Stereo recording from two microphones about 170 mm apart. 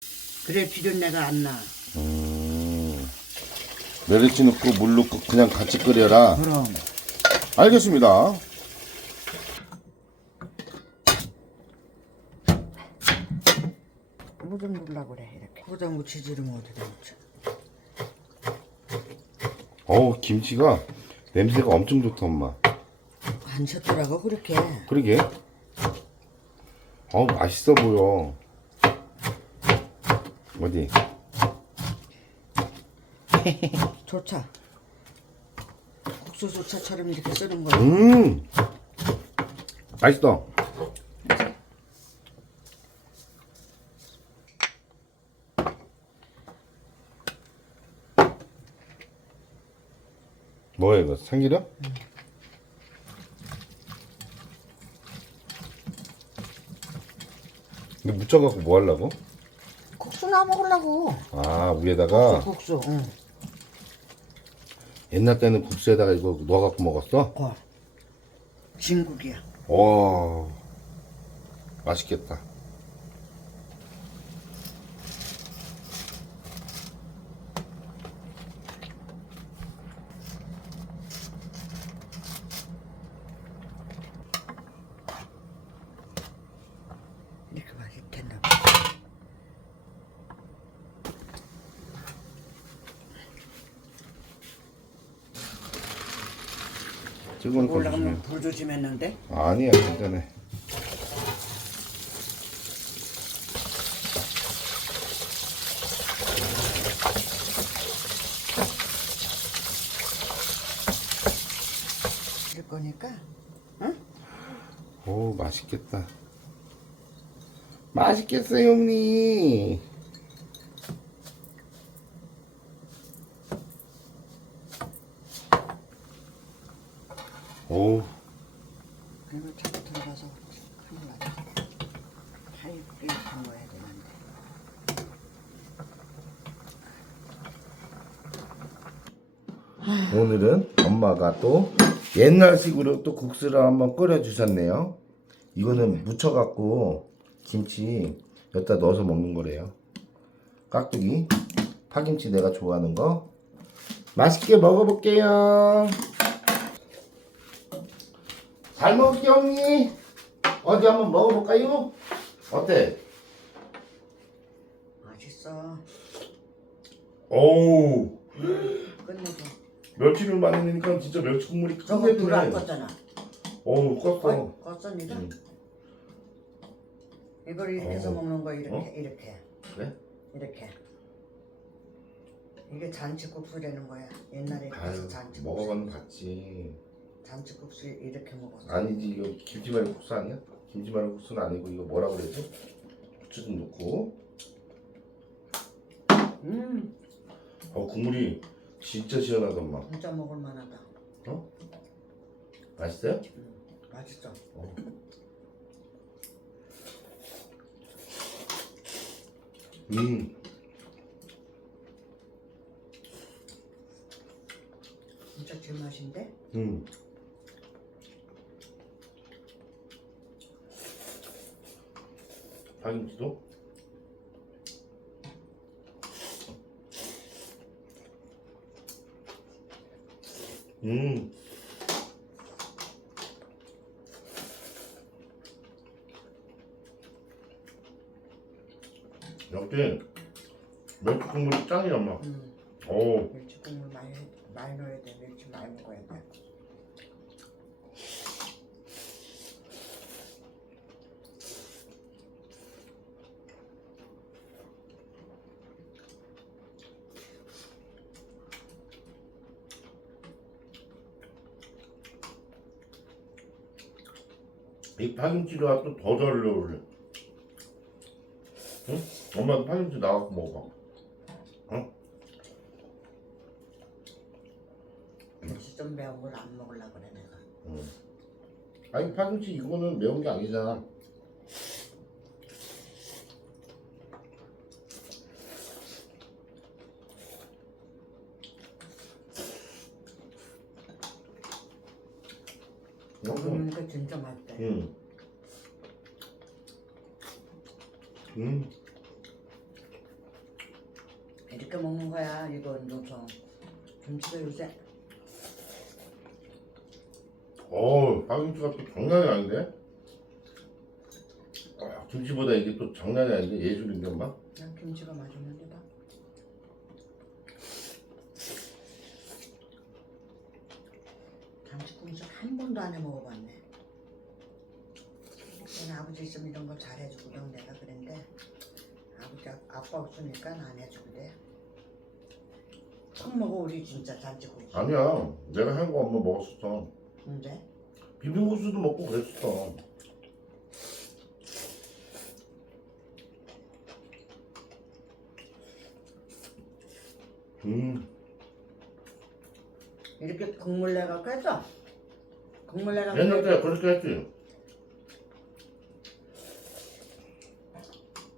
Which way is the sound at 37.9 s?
20° right (ahead or behind).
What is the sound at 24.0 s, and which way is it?
Speech, 55° left (ahead or behind).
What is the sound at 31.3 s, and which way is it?
Chopping, 15° left (ahead or behind).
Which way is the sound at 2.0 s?
25° right (ahead or behind).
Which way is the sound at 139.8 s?
30° right (ahead or behind).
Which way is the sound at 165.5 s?
10° left (ahead or behind).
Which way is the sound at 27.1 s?
10° right (ahead or behind).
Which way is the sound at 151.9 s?
20° right (ahead or behind).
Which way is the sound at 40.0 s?
10° right (ahead or behind).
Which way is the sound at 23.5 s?
60° left (ahead or behind).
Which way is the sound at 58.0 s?
10° right (ahead or behind).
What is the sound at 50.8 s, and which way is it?
Speech, 10° right (ahead or behind).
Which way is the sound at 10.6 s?
65° left (ahead or behind).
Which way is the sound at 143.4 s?
10° right (ahead or behind).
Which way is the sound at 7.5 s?
20° right (ahead or behind).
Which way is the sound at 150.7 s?
15° right (ahead or behind).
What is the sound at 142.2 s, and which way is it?
Speech, 10° right (ahead or behind).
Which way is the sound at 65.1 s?
10° right (ahead or behind).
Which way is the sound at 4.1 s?
25° right (ahead or behind).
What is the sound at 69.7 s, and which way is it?
Speech, 10° right (ahead or behind).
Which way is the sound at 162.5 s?
15° right (ahead or behind).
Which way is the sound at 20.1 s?
10° right (ahead or behind).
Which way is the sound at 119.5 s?
10° right (ahead or behind).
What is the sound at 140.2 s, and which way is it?
Cutlery, 15° right (ahead or behind).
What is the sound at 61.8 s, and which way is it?
Speech, 10° right (ahead or behind).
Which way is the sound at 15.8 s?
60° left (ahead or behind).